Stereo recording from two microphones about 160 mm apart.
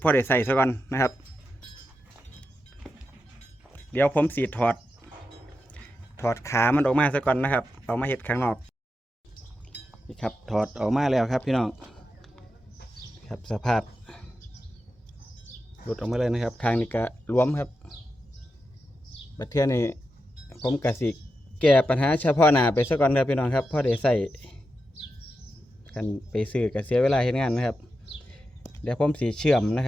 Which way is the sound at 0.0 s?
10° left (ahead or behind).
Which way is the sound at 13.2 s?
5° left (ahead or behind).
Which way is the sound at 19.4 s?
20° left (ahead or behind).